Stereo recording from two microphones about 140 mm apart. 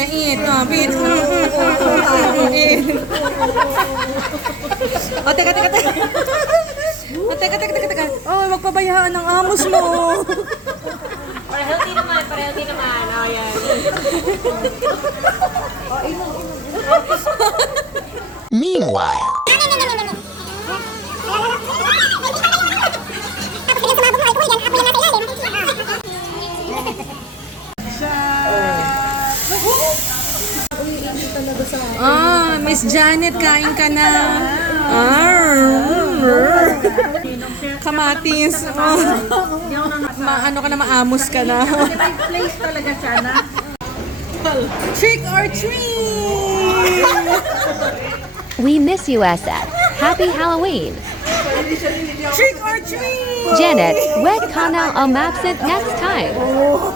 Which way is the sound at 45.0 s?
15° right (ahead or behind).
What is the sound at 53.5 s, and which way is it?
Speech, centre (ahead or behind).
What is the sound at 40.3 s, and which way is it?
A woman's voice, 25° right (ahead or behind).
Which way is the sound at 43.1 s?
30° right (ahead or behind).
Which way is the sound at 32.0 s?
20° right (ahead or behind).